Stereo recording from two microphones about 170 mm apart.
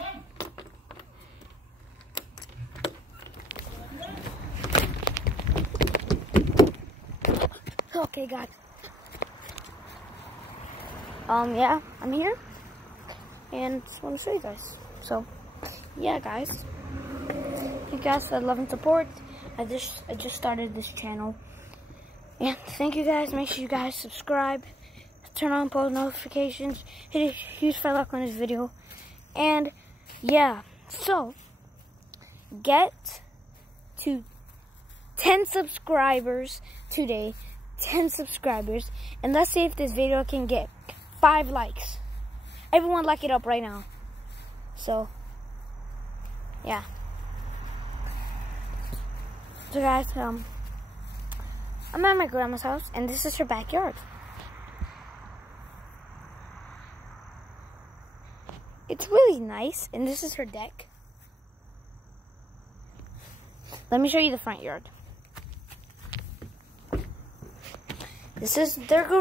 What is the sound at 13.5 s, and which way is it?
A woman's voice, 5° left (ahead or behind).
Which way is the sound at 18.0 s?
10° right (ahead or behind).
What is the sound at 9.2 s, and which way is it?
Walk, 65° left (ahead or behind).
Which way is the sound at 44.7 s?
25° right (ahead or behind).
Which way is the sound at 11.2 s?
Centre (ahead or behind).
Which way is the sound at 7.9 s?
15° right (ahead or behind).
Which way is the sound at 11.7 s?
15° right (ahead or behind).